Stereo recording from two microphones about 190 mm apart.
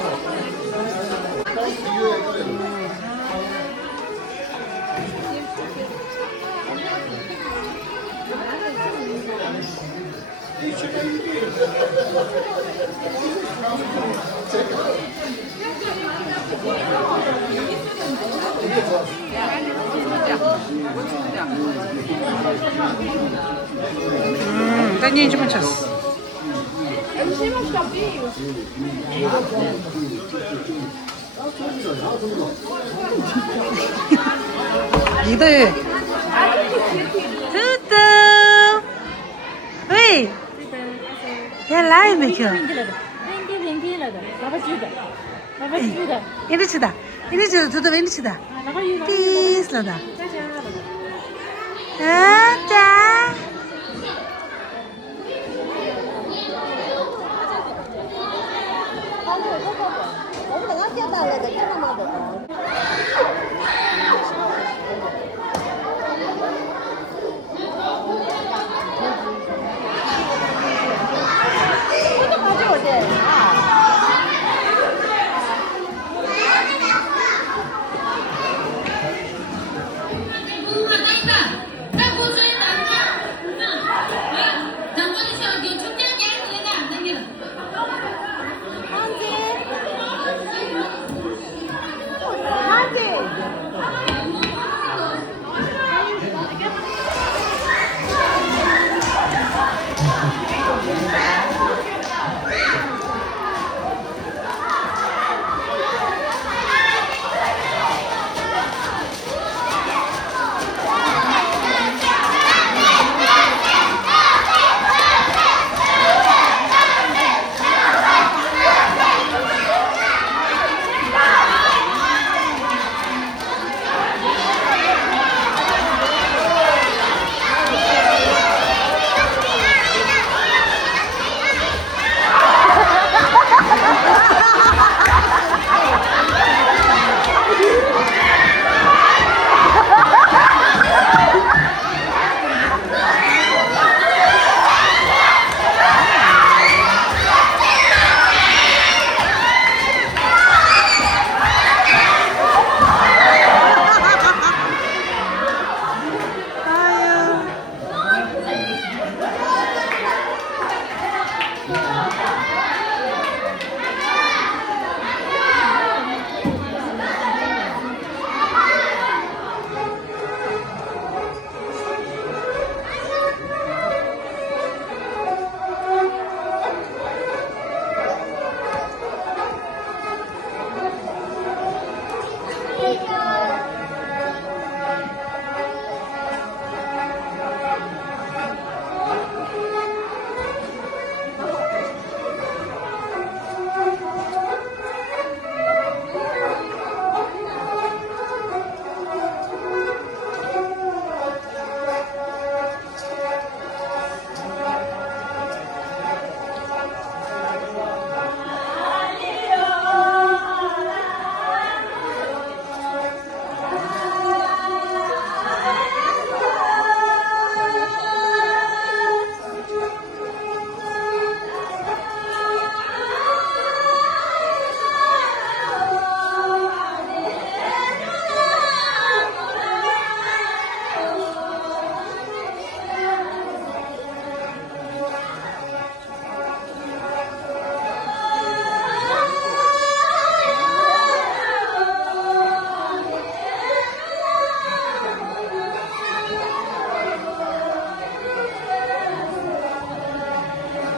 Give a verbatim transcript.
음, 딴 얘기 좀 쳤어. 이들 tutu, wei, ya lai没去？ini sudah, ini sudah tutu ini sudah, peace lah dah. Ada.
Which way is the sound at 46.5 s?
10° left (ahead or behind).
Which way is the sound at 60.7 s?
45° left (ahead or behind).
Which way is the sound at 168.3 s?
Centre (ahead or behind).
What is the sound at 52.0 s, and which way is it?
Speech, 10° left (ahead or behind).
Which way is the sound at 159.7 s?
Centre (ahead or behind).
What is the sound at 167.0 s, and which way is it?
Chatter, centre (ahead or behind).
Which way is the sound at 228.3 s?
Centre (ahead or behind).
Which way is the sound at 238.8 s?
Centre (ahead or behind).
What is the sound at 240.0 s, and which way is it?
Music, centre (ahead or behind).